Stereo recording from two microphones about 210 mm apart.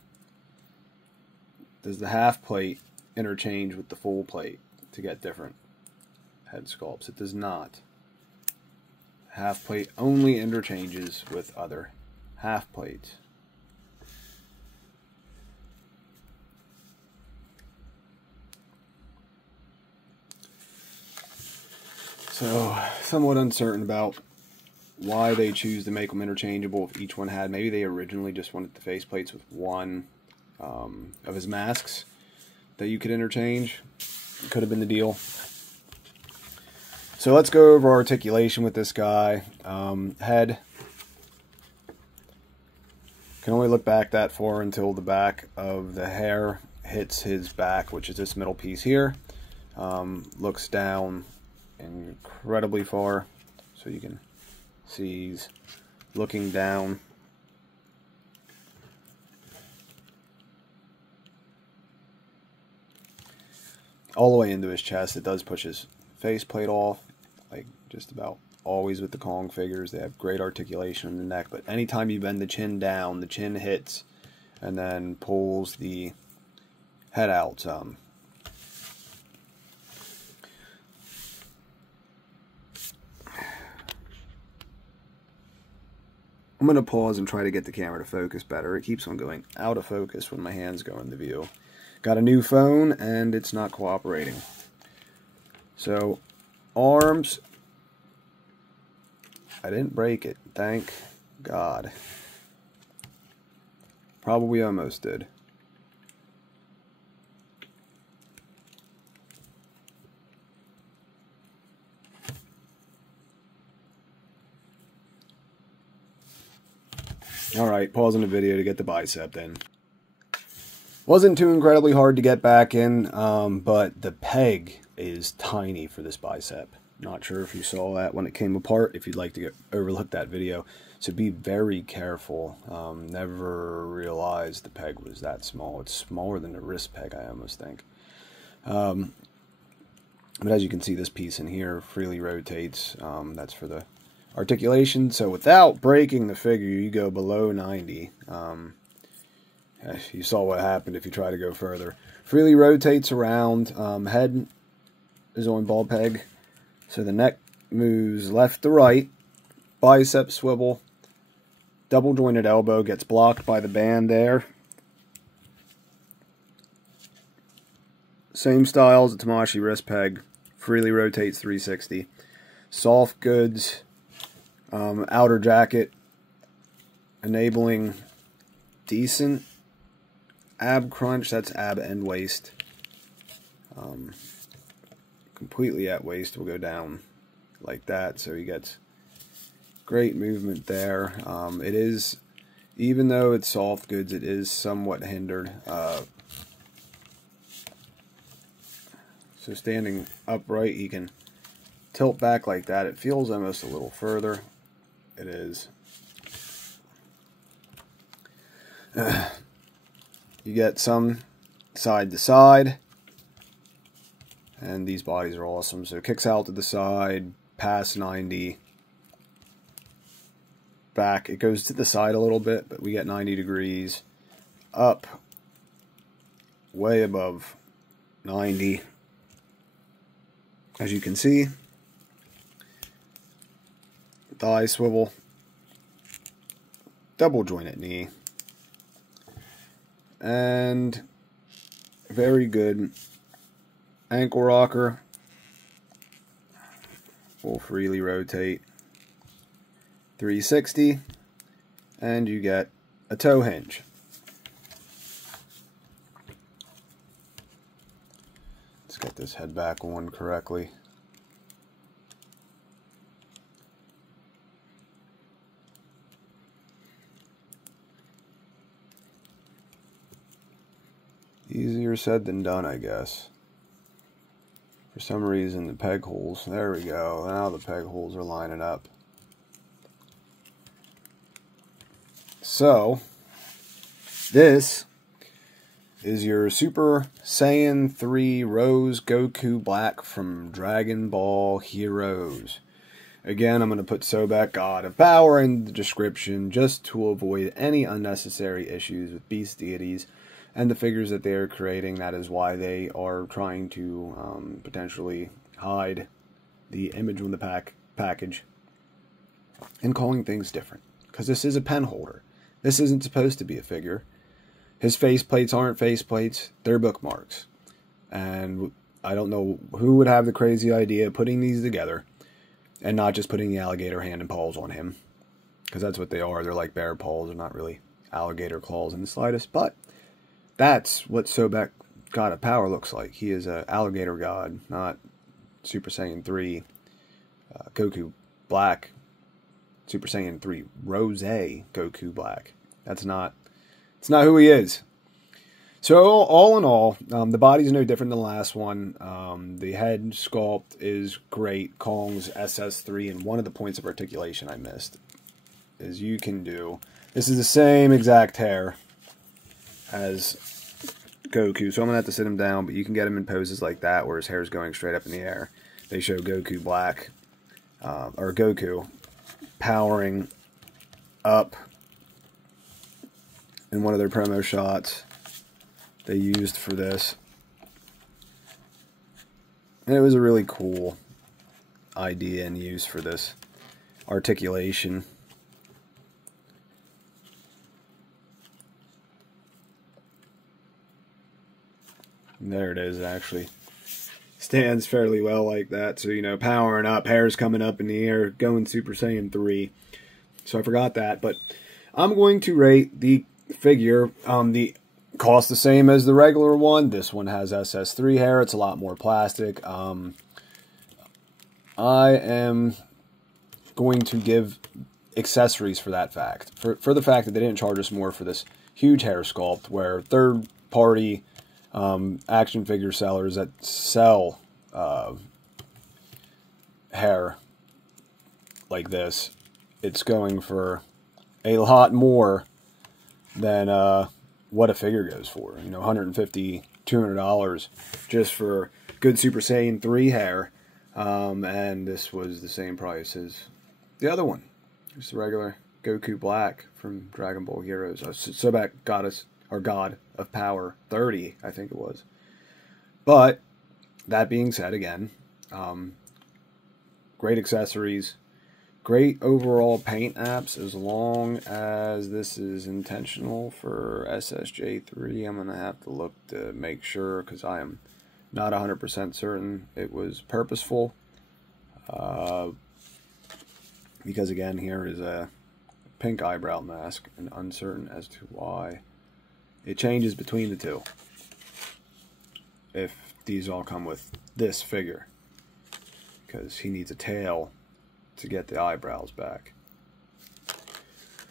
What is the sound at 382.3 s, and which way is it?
Speech, 5° right (ahead or behind).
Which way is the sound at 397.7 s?
5° right (ahead or behind).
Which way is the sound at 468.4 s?
5° right (ahead or behind).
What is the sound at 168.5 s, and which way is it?
Speech, 5° left (ahead or behind).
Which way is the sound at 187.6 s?
Centre (ahead or behind).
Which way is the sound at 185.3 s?
5° left (ahead or behind).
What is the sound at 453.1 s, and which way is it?
Speech, centre (ahead or behind).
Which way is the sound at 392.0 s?
Centre (ahead or behind).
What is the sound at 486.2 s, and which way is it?
Speech, centre (ahead or behind).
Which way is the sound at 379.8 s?
Centre (ahead or behind).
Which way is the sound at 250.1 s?
Centre (ahead or behind).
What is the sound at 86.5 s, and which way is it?
Speech, 5° left (ahead or behind).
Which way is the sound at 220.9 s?
5° left (ahead or behind).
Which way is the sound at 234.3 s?
Centre (ahead or behind).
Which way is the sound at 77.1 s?
Centre (ahead or behind).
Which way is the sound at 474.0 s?
Centre (ahead or behind).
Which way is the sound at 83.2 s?
Centre (ahead or behind).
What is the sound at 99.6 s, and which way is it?
Speech, 5° right (ahead or behind).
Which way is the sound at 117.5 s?
5° right (ahead or behind).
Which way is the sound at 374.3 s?
Centre (ahead or behind).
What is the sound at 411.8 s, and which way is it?
Speech, 5° right (ahead or behind).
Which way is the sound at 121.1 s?
Centre (ahead or behind).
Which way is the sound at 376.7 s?
15° right (ahead or behind).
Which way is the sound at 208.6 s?
5° left (ahead or behind).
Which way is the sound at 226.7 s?
Centre (ahead or behind).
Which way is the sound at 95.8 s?
10° right (ahead or behind).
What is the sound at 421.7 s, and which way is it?
Speech, centre (ahead or behind).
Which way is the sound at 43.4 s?
Centre (ahead or behind).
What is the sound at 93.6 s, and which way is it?
Speech, 5° right (ahead or behind).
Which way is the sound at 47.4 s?
Centre (ahead or behind).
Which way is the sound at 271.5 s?
Centre (ahead or behind).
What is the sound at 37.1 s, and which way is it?
Speech, centre (ahead or behind).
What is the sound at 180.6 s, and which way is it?
Speech, 5° left (ahead or behind).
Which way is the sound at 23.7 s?
Centre (ahead or behind).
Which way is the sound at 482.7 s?
5° right (ahead or behind).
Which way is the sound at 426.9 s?
Centre (ahead or behind).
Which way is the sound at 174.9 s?
5° left (ahead or behind).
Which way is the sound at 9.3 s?
5° right (ahead or behind).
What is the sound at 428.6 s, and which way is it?
Speech, centre (ahead or behind).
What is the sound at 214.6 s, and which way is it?
Speech, 10° left (ahead or behind).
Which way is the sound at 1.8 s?
10° right (ahead or behind).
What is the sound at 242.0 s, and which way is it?
A man's voice, centre (ahead or behind).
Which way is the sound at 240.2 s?
Centre (ahead or behind).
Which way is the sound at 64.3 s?
Centre (ahead or behind).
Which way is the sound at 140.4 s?
Centre (ahead or behind).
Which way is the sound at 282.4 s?
5° left (ahead or behind).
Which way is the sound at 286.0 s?
15° left (ahead or behind).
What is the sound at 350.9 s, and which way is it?
Speech, 5° right (ahead or behind).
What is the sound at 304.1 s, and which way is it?
Speech, 10° right (ahead or behind).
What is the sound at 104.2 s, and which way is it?
Speech, centre (ahead or behind).